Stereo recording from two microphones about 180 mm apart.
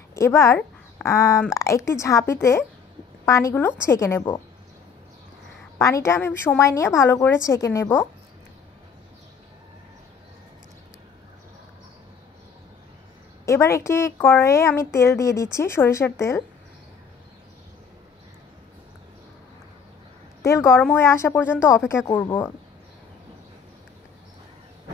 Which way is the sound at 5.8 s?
15° left (ahead or behind).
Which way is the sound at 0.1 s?
15° left (ahead or behind).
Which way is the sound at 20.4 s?
15° left (ahead or behind).